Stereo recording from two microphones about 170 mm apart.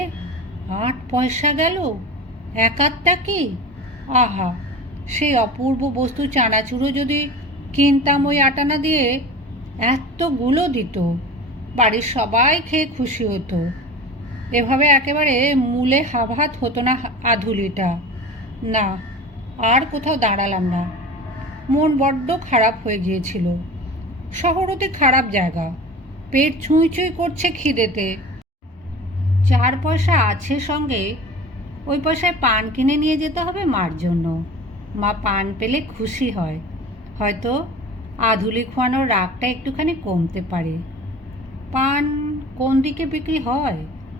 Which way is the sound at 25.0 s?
50° right (ahead or behind).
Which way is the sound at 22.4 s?
45° right (ahead or behind).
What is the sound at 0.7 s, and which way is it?
A woman's voice, 40° right (ahead or behind).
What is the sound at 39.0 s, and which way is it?
A woman's voice, 45° right (ahead or behind).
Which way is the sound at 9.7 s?
40° right (ahead or behind).